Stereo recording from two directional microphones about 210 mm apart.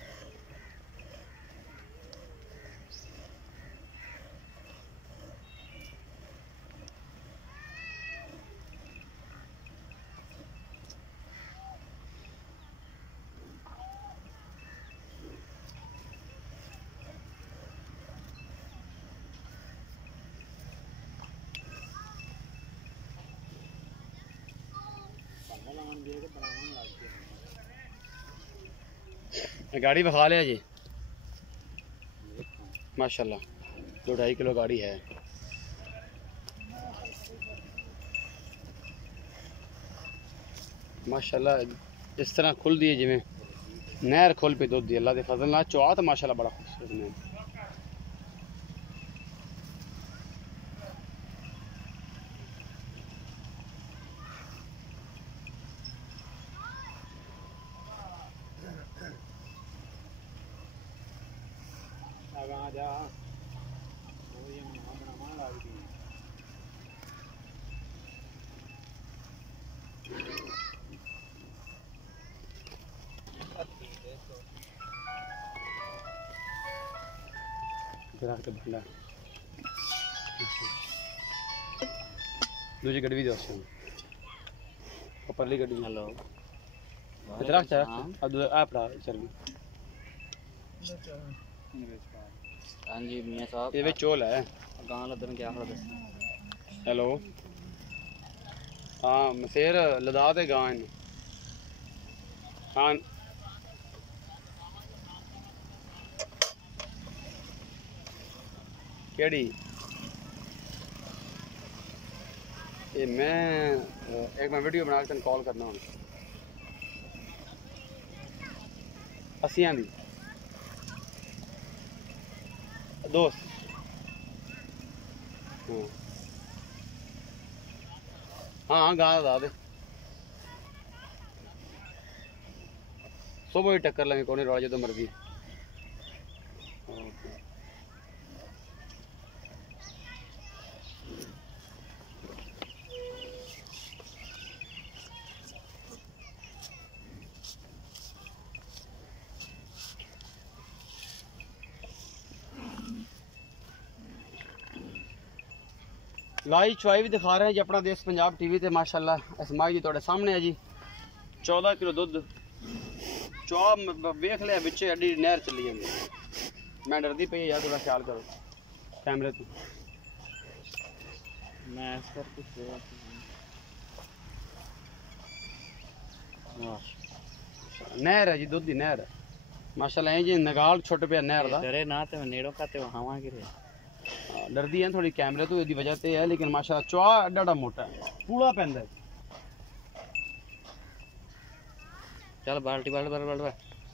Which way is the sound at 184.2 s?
40° left (ahead or behind).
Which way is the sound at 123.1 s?
35° left (ahead or behind).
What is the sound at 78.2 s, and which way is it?
Speech, 55° left (ahead or behind).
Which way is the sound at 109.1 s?
40° left (ahead or behind).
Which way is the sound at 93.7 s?
45° left (ahead or behind).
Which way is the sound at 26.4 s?
55° right (ahead or behind).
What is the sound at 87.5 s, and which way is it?
Speech, 50° left (ahead or behind).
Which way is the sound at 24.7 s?
55° right (ahead or behind).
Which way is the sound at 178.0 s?
40° left (ahead or behind).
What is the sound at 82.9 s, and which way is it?
Speech, 50° left (ahead or behind).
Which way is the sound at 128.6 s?
45° left (ahead or behind).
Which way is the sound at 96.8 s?
35° left (ahead or behind).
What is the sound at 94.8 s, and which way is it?
Speech, 10° left (ahead or behind).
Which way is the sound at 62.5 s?
40° right (ahead or behind).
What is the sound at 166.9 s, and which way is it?
Speech, 40° left (ahead or behind).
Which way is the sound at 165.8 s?
40° right (ahead or behind).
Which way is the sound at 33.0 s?
40° left (ahead or behind).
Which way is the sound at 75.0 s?
10° left (ahead or behind).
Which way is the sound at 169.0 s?
35° left (ahead or behind).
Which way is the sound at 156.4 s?
35° left (ahead or behind).